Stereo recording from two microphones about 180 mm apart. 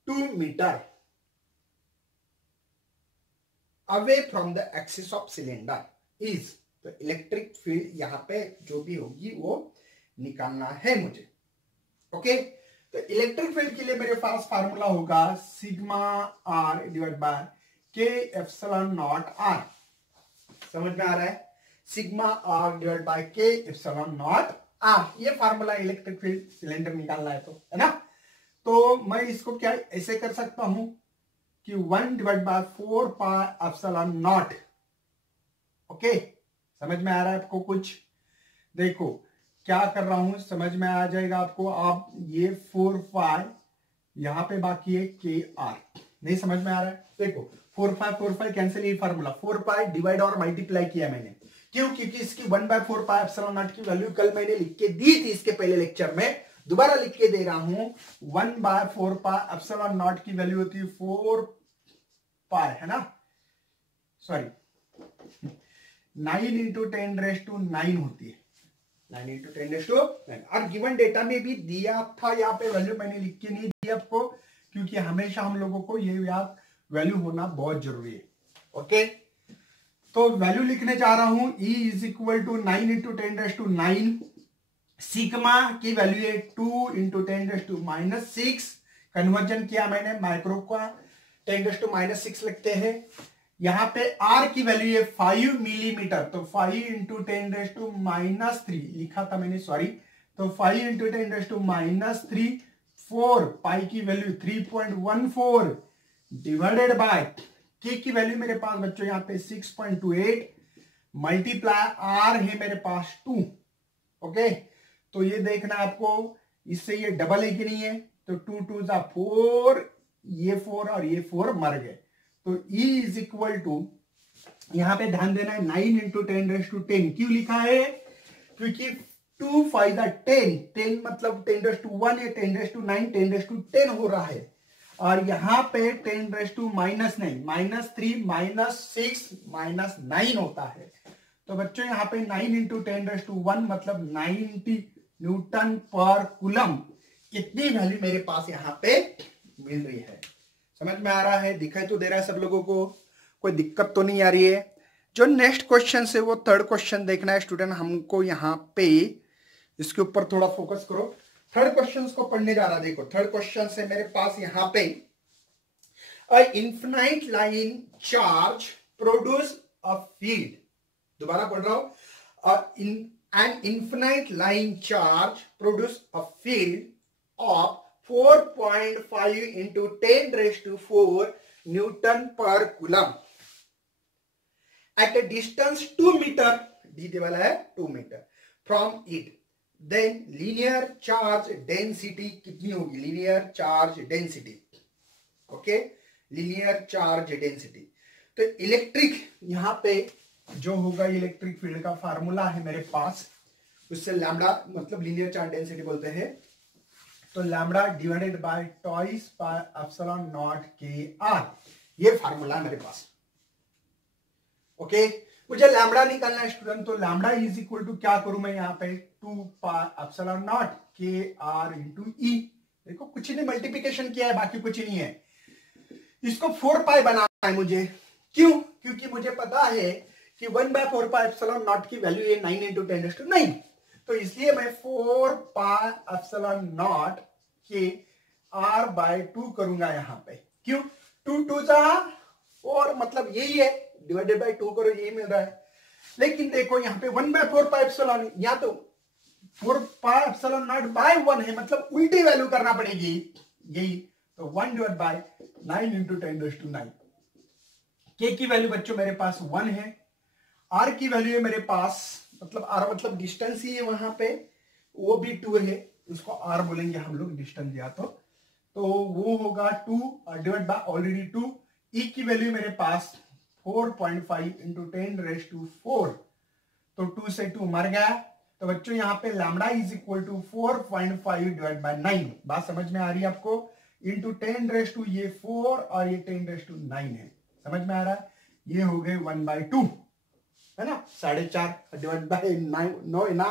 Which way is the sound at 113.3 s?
15° right (ahead or behind).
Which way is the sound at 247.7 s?
20° right (ahead or behind).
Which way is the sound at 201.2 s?
Centre (ahead or behind).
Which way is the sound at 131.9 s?
Centre (ahead or behind).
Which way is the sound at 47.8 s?
10° right (ahead or behind).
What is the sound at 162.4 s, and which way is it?
Speech, 65° right (ahead or behind).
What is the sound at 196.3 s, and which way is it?
Speech, 50° right (ahead or behind).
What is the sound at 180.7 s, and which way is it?
Speech, 35° right (ahead or behind).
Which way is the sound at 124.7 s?
15° right (ahead or behind).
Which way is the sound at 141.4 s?
5° right (ahead or behind).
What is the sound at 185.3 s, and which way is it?
Speech, 40° right (ahead or behind).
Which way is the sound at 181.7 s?
10° right (ahead or behind).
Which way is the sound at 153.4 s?
15° right (ahead or behind).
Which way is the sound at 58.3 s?
5° right (ahead or behind).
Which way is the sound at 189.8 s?
45° right (ahead or behind).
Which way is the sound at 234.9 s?
Centre (ahead or behind).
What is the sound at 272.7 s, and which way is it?
Speech, centre (ahead or behind).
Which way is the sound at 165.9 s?
40° right (ahead or behind).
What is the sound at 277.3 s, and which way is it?
Speech, centre (ahead or behind).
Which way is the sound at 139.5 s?
25° right (ahead or behind).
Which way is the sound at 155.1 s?
Centre (ahead or behind).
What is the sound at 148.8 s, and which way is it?
Speech, 55° right (ahead or behind).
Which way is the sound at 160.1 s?
15° right (ahead or behind).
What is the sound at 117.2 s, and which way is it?
Speech, 10° right (ahead or behind).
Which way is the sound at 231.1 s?
20° right (ahead or behind).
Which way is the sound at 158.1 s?
Centre (ahead or behind).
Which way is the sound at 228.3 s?
20° right (ahead or behind).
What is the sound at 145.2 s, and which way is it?
Speech, centre (ahead or behind).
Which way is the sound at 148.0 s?
30° right (ahead or behind).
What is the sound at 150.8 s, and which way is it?
Speech, 50° right (ahead or behind).